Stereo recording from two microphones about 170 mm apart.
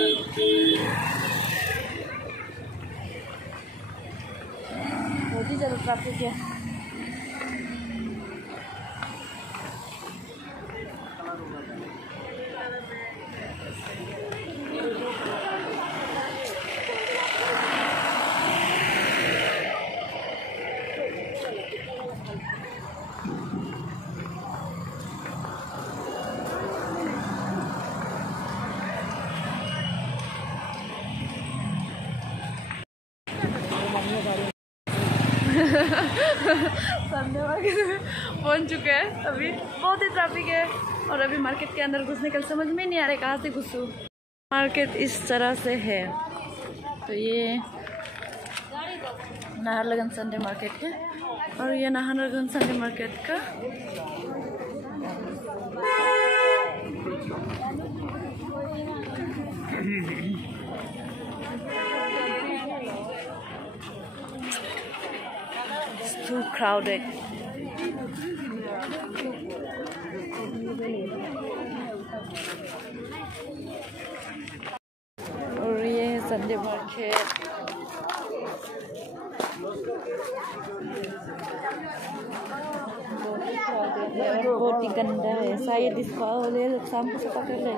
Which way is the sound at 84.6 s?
10° right (ahead or behind).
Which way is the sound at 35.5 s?
5° right (ahead or behind).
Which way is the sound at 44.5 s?
5° right (ahead or behind).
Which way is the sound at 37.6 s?
10° right (ahead or behind).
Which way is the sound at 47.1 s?
25° right (ahead or behind).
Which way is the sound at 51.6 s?
10° right (ahead or behind).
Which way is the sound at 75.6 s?
10° right (ahead or behind).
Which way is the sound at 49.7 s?
Centre (ahead or behind).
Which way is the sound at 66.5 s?
10° right (ahead or behind).